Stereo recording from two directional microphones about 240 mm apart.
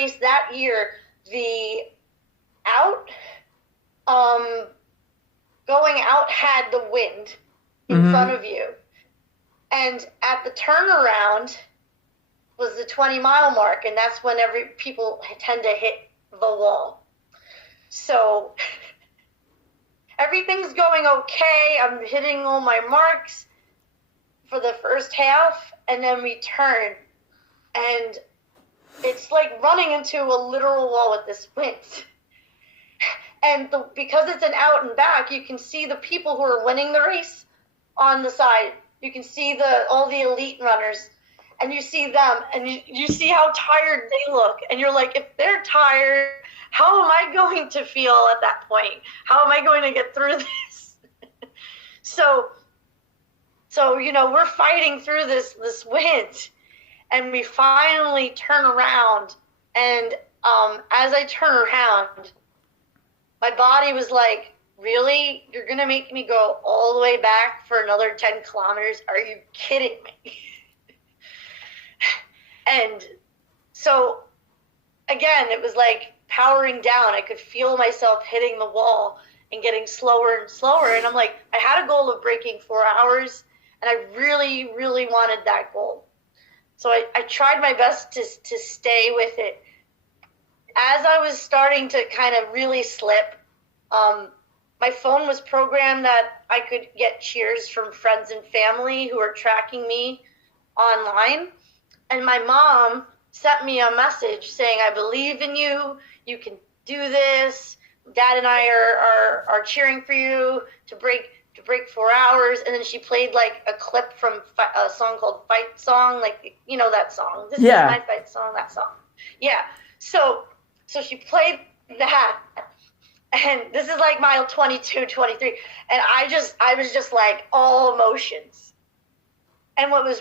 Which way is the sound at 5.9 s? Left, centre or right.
Centre.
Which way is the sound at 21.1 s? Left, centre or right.
Right.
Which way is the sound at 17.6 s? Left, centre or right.
Right.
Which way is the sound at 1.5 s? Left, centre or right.
Right.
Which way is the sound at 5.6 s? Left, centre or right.
Right.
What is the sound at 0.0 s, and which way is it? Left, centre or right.
Speech, right.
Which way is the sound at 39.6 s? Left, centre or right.
Right.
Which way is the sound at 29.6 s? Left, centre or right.
Right.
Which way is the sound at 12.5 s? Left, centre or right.
Centre.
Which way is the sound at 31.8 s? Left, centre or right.
Right.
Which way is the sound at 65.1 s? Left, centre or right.
Right.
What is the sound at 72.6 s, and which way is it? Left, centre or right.
A woman's voice, right.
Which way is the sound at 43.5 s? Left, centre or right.
Right.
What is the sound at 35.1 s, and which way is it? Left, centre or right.
A woman's voice, centre.